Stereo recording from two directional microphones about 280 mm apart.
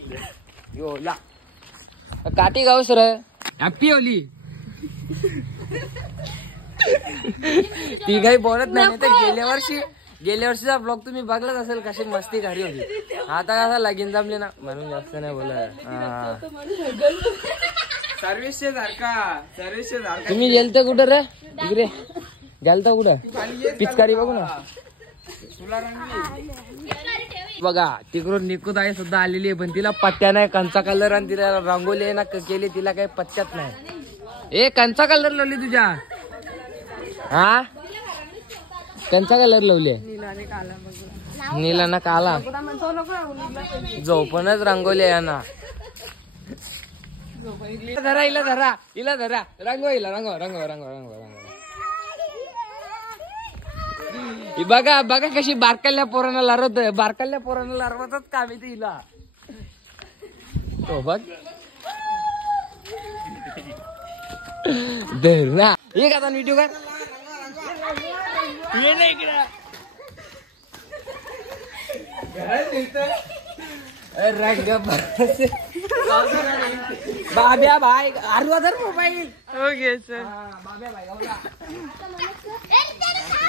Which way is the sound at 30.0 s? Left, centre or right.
Centre.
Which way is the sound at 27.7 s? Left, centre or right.
Centre.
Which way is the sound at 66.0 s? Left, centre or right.
Right.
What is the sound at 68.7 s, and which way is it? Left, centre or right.
Speech, centre.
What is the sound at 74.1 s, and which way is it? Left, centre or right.
Speech, centre.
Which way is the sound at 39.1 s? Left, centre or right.
Centre.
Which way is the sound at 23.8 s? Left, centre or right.
Centre.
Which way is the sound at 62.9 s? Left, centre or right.
Centre.